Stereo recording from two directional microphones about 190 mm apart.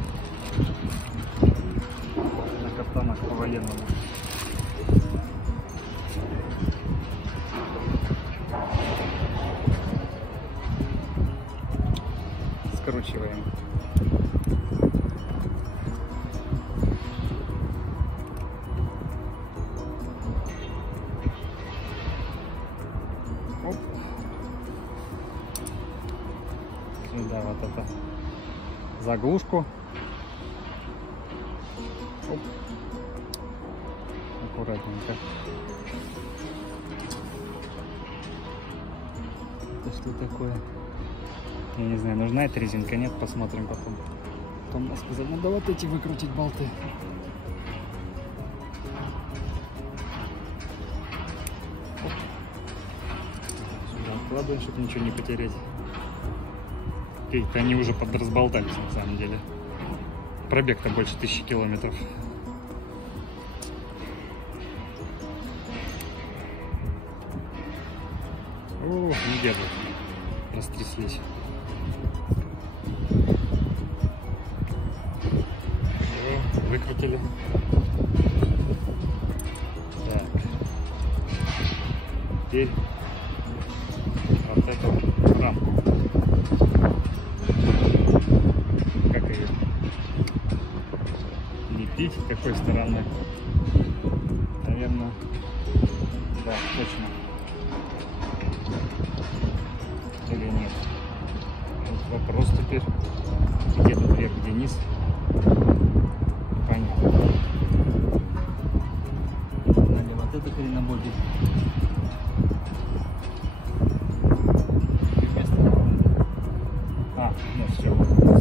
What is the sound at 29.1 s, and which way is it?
Speech, 30° left (ahead or behind).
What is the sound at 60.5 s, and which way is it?
Speech, 55° left (ahead or behind).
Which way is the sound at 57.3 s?
50° left (ahead or behind).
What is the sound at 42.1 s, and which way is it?
Speech, 45° left (ahead or behind).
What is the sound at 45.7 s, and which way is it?
Speech, 40° left (ahead or behind).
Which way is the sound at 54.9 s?
50° left (ahead or behind).